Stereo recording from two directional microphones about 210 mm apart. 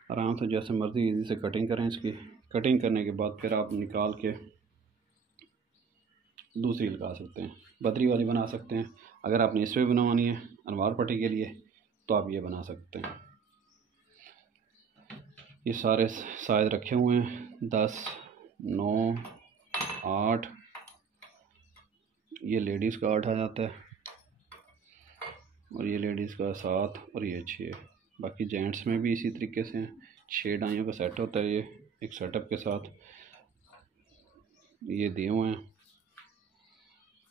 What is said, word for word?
आराम से जैसे मर्ज़ी इजी से कटिंग करें। इसकी कटिंग करने के बाद फिर आप निकाल के दूसरी लगा सकते हैं, बदरी वाली बना सकते हैं। अगर आपने इसमें बनवानी है अनवार पट्टी के लिए तो आप ये बना सकते हैं। ये सारे साइज़ रखे हुए हैं, दस, नौ, आठ, ये लेडीज़ का आठ आ जाता है और ये लेडीज़ का सात और ये छः। बाकी जेंट्स में भी इसी तरीके से हैं, छः डाइयों का सेट होता है। ये एक सेटअप के साथ ये दिए हुए हैं।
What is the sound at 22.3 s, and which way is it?
Speech, 40° right (ahead or behind).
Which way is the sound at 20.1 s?
40° right (ahead or behind).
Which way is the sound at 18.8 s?
35° right (ahead or behind).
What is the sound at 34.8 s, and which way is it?
Speech, 35° right (ahead or behind).